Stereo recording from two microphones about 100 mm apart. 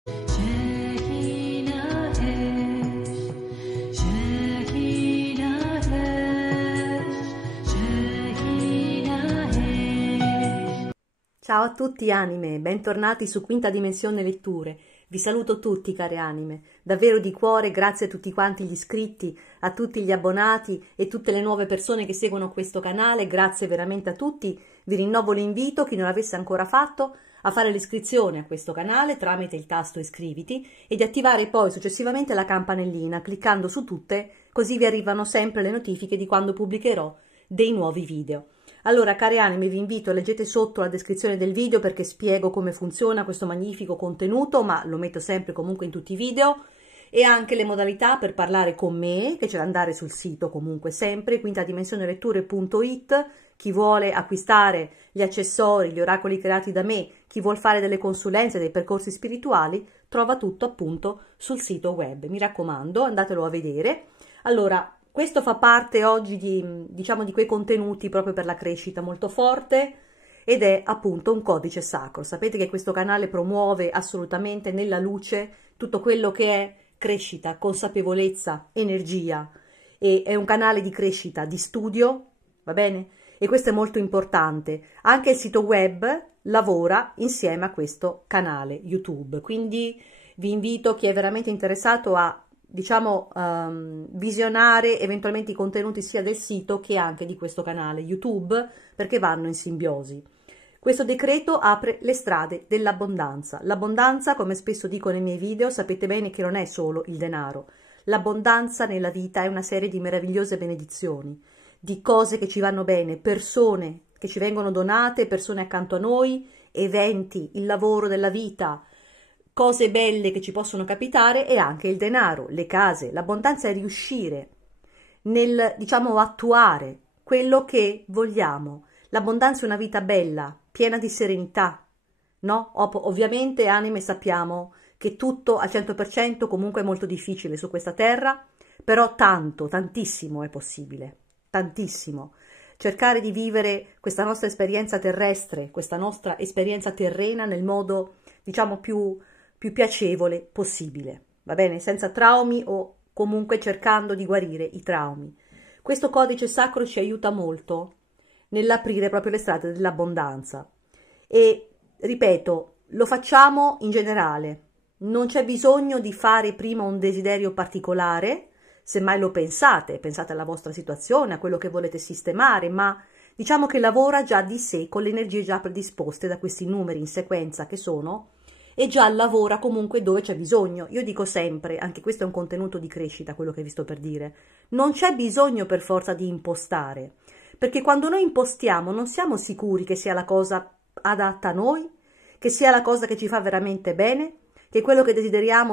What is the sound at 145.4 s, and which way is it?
Speech, 50° right (ahead or behind).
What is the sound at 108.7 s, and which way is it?
Speech, 30° right (ahead or behind).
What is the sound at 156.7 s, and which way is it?
Speech, 85° right.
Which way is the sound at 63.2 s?
40° right (ahead or behind).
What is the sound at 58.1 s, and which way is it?
Speech, 40° right (ahead or behind).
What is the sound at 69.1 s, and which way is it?
Speech, 55° right (ahead or behind).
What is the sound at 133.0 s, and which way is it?
Speech, 60° right (ahead or behind).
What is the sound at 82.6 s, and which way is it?
A woman's voice, 45° right (ahead or behind).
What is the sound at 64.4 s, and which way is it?
Speech, 55° right (ahead or behind).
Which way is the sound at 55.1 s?
40° right (ahead or behind).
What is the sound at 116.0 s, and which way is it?
Speech, 65° right (ahead or behind).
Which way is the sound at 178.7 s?
60° right (ahead or behind).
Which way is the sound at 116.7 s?
30° right (ahead or behind).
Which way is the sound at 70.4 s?
25° right (ahead or behind).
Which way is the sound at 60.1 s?
50° right (ahead or behind).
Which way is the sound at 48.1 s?
90° right.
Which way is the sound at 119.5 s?
90° right.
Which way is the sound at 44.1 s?
40° right (ahead or behind).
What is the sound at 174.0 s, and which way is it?
Speech, 30° right (ahead or behind).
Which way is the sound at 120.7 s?
80° right.